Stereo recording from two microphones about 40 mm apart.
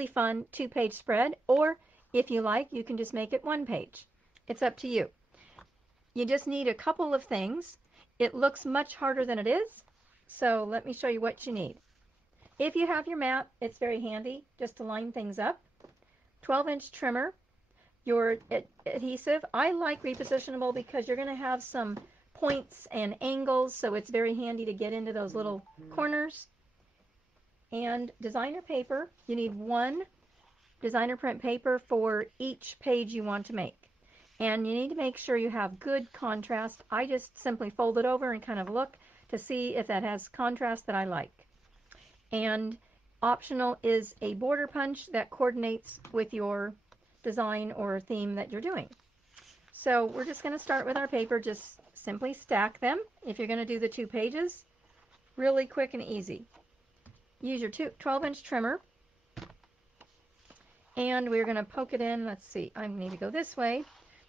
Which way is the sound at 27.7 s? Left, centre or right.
Right.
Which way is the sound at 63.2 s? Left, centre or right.
Right.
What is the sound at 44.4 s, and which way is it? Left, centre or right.
Speech, right.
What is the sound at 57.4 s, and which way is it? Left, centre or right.
Speech, right.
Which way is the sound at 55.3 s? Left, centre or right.
Right.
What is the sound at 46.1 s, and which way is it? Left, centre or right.
Speech, right.